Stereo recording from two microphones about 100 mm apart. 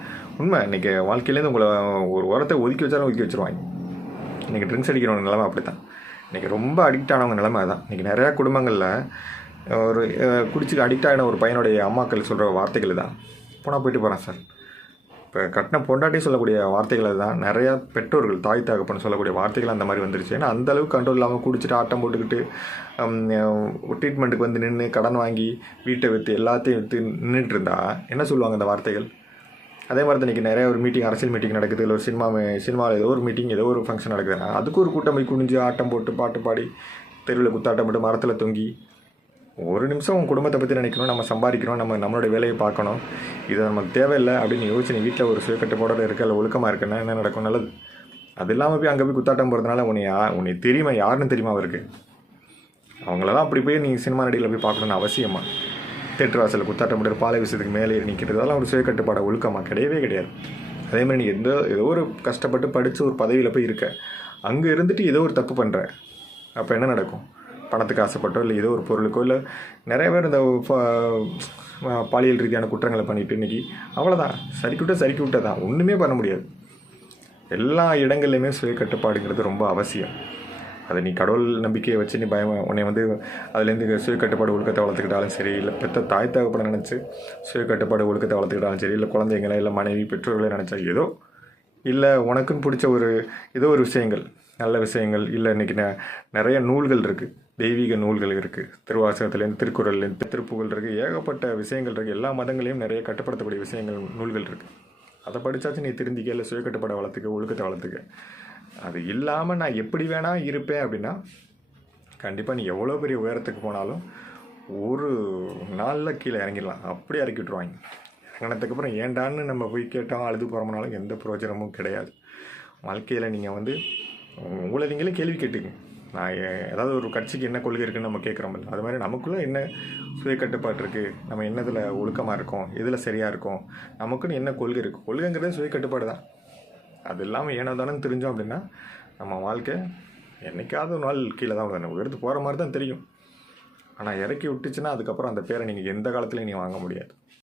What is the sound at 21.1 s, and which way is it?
Speech, 30° left (ahead or behind).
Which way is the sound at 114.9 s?
20° left (ahead or behind).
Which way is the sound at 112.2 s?
30° left (ahead or behind).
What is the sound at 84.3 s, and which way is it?
Speech, 25° left (ahead or behind).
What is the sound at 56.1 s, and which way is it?
Speech, 30° left (ahead or behind).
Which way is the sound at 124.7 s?
25° left (ahead or behind).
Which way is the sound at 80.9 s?
25° left (ahead or behind).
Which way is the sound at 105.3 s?
25° left (ahead or behind).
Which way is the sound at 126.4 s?
25° left (ahead or behind).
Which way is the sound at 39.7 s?
20° left (ahead or behind).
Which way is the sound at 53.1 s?
25° left (ahead or behind).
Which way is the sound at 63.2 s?
30° left (ahead or behind).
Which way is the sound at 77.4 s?
25° left (ahead or behind).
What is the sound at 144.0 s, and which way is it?
Speech, 25° left (ahead or behind).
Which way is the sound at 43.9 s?
25° left (ahead or behind).